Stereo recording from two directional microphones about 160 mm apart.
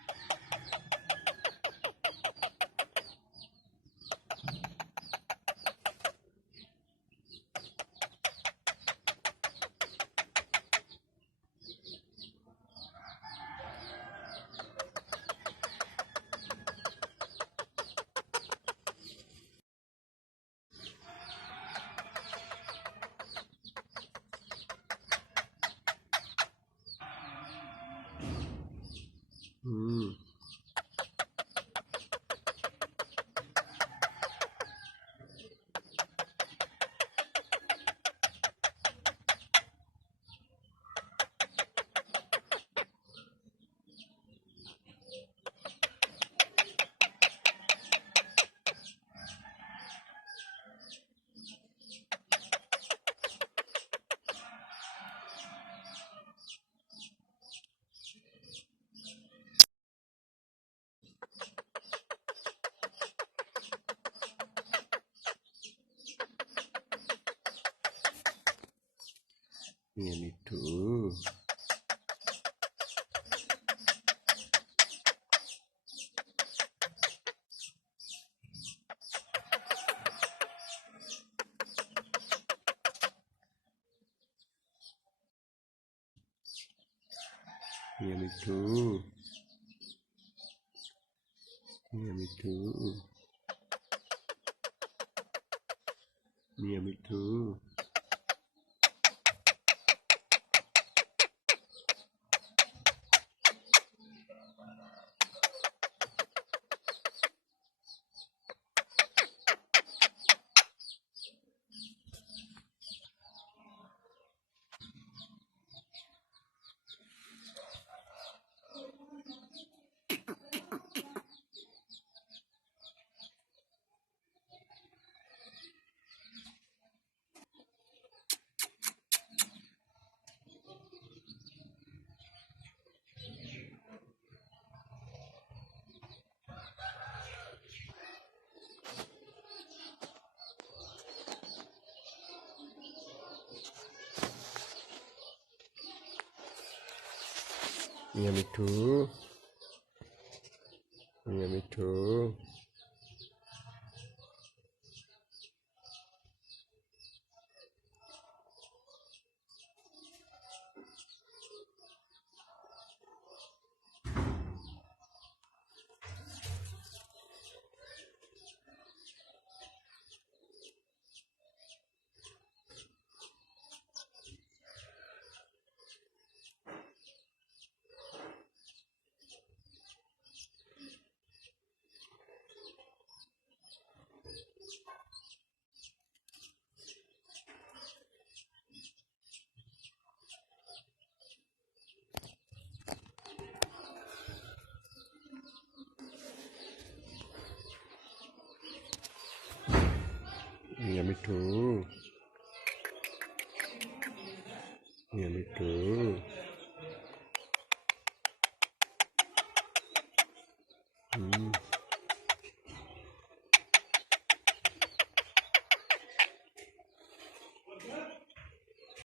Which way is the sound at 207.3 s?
35° left (ahead or behind).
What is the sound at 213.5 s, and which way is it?
Bird, 45° left (ahead or behind).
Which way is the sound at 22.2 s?
20° left (ahead or behind).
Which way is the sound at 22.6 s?
25° left (ahead or behind).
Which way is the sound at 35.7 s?
35° left (ahead or behind).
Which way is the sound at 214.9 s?
45° left (ahead or behind).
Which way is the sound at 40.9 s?
35° left (ahead or behind).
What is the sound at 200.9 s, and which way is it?
Speech, centre (ahead or behind).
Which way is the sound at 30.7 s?
30° left (ahead or behind).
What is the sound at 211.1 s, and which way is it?
Bird, 40° left (ahead or behind).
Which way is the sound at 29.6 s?
5° right (ahead or behind).